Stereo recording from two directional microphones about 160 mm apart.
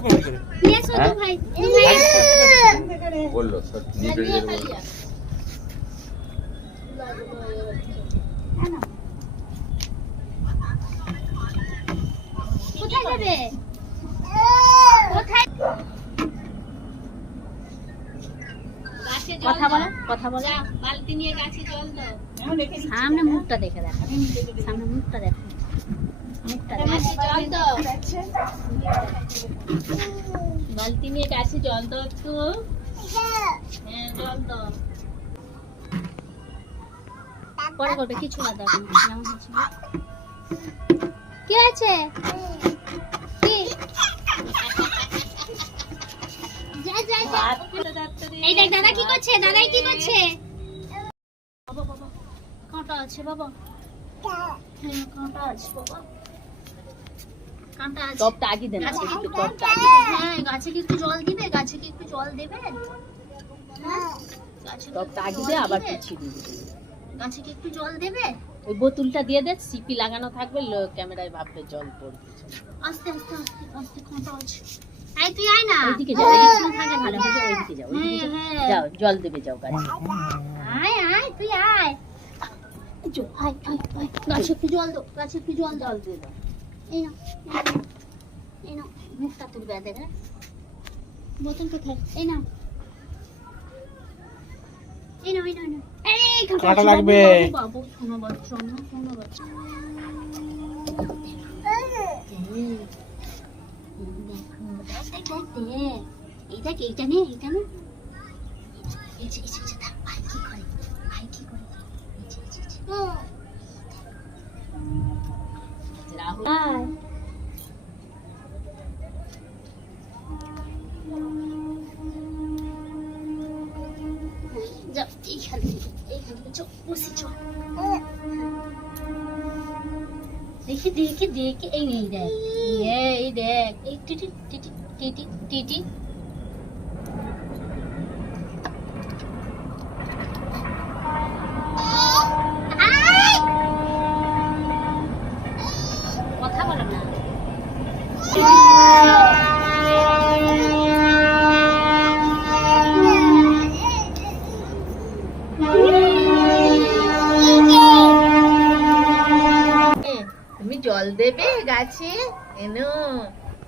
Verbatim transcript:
बोलो सर কোথায় যাবে কোথায় গাছে জল কথা বলো কথা বলো বালতি নিয়ে গাছে জল দাও সামনে মুখটা দেখে দেখো সামনে মুখটা দেখো মুখটা গাছে জল দাও বালতি নিয়ে গাছে জল দাও একটু হ্যাঁ জল দাও পরে করবে কিছু না দাও কেমন হচ্ছে কি আছে কি যা যা এই দেখ দাদা কি করছে দাদাই কি করছে বাবা বাবা কাঁটা আছে বাবা হ্যাঁ কাঁটা আছে বাবা কাঁটা আছে টপটা আগি দেন একটু টপটা আগি হ্যাঁ গাছে কি একটু জল দিবে গাছে কি একটু জল দেবে হ্যাঁ গাছে টপটা আগি দে আবার পিছিয়ে দিবি গাছে কি একটু জল দেবে ওই বোতলটা দিয়ে দে সিপি লাগানো থাকবে ক্যামেরায় ভাববে জল পড়ছে আস্তে আস্তে আস্তে আস্তে কাঁটা আছে এই তুই আয় না ওইদিকে যাও এইখানে থাকে ভালো হবে ওইদিকে যাও ওইদিকে যাও জল দেবে যাও গাছে আয় আয় তুই আয় জল আয় আয় আয় গাছে একটু জল দাও গাছে একটু জল জল দিয়ে দাও এই নাও এই নাও মুখটা তুলবে দেখ বোতল কোথায় এই নাও এই নাও এই নাও এই কাঁটা লাগবে বাবু শোনো বাচ্চা শোনো শোনো বাচ্চা এইটা এইটা নে এইটা নে এই যে এই যে ভাই কি করে ভাই কি করে এই যে এই যে রাহুল যা এইখানে এইখানে চো বসি চো দেখি দেখি দেখি এই নেই দেখ এই দেখ এই টিটি টিটি টিটি টিটি কথা বলো না তুমি জল দেবে গাছে এনো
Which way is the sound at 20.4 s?
40° left (ahead or behind).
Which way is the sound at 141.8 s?
10° left (ahead or behind).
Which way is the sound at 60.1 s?
10° left (ahead or behind).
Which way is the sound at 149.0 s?
20° left (ahead or behind).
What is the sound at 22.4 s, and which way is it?
Speech, 20° left (ahead or behind).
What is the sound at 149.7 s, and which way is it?
Train, 5° left (ahead or behind).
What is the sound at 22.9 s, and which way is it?
Speech, 5° left (ahead or behind).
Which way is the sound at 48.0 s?
40° left (ahead or behind).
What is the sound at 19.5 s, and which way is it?
Speech, 10° left (ahead or behind).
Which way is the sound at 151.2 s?
5° right (ahead or behind).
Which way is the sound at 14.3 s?
30° right (ahead or behind).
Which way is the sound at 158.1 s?
25° left (ahead or behind).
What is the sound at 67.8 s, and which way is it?
A child's voice, 5° left (ahead or behind).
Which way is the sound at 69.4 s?
Centre (ahead or behind).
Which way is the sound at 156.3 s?
10° left (ahead or behind).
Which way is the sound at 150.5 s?
5° right (ahead or behind).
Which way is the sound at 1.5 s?
5° right (ahead or behind).